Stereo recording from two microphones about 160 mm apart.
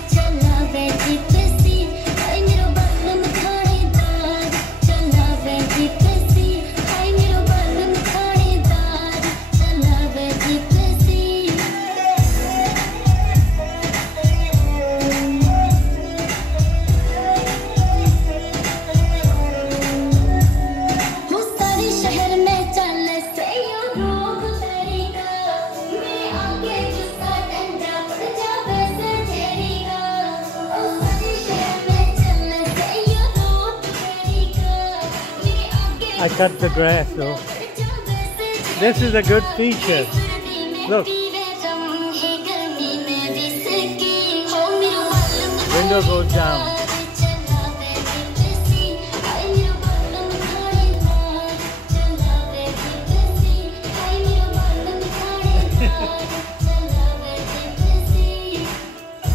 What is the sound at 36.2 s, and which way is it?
Speech, 25° left (ahead or behind).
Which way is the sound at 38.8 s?
20° left (ahead or behind).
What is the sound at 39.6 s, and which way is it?
Speech, 35° left (ahead or behind).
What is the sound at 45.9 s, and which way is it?
Speech, 30° left (ahead or behind).